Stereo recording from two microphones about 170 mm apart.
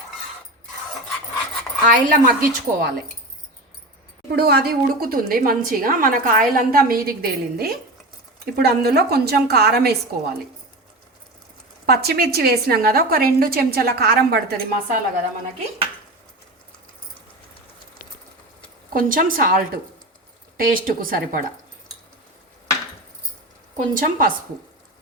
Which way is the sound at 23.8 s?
50° right (ahead or behind).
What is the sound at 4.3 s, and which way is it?
A woman's voice, 70° right (ahead or behind).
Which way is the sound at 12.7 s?
65° right (ahead or behind).